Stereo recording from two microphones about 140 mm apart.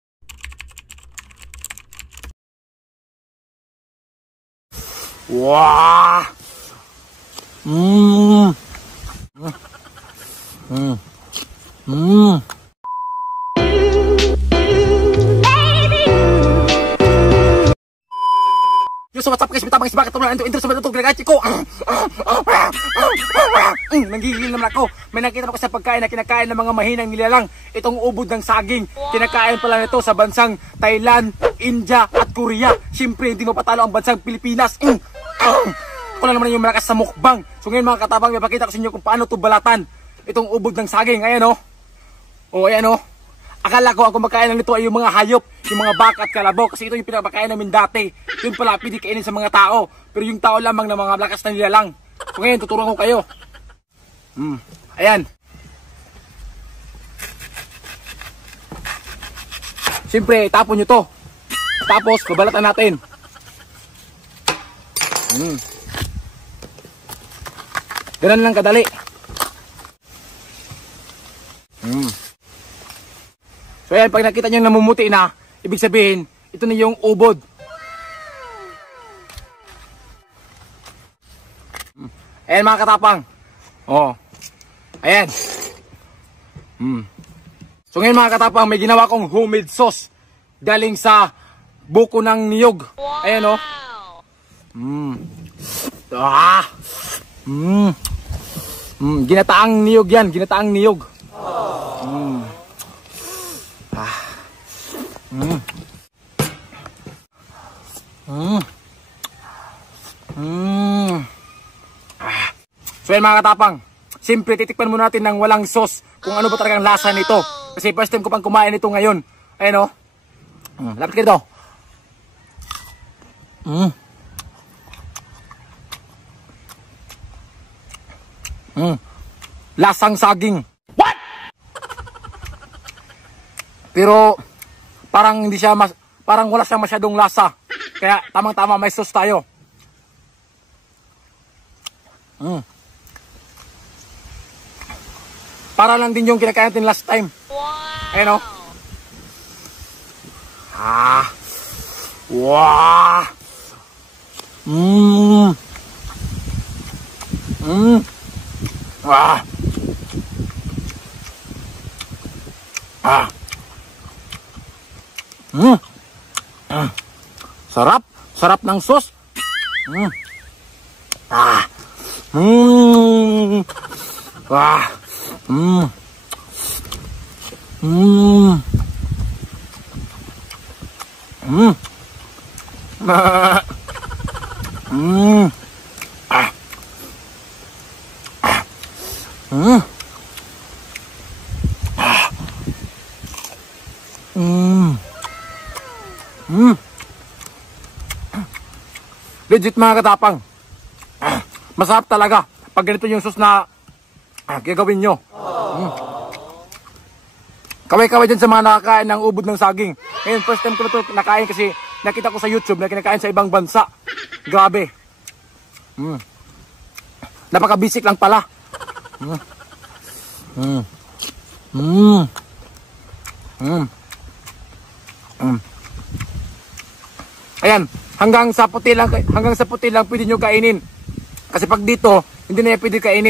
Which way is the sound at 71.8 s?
Centre (ahead or behind).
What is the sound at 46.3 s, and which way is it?
Speech, 10° right (ahead or behind).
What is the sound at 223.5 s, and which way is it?
Speech, 10° right (ahead or behind).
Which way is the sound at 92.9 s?
Centre (ahead or behind).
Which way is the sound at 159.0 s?
5° right (ahead or behind).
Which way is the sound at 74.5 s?
15° right (ahead or behind).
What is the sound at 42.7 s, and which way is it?
Speech, centre (ahead or behind).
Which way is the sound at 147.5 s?
Centre (ahead or behind).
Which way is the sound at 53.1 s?
5° right (ahead or behind).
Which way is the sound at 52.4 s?
10° right (ahead or behind).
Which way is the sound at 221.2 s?
20° right (ahead or behind).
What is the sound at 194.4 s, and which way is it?
Cat, 10° right (ahead or behind).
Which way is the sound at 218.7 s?
Centre (ahead or behind).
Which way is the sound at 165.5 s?
15° right (ahead or behind).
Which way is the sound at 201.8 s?
5° right (ahead or behind).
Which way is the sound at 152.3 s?
15° right (ahead or behind).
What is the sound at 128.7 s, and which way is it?
A man's voice, 10° right (ahead or behind).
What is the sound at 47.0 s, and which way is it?
A man's voice, 10° right (ahead or behind).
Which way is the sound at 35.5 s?
Centre (ahead or behind).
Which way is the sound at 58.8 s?
15° right (ahead or behind).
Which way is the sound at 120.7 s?
10° right (ahead or behind).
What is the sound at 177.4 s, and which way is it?
Speech, 15° right (ahead or behind).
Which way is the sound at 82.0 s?
10° right (ahead or behind).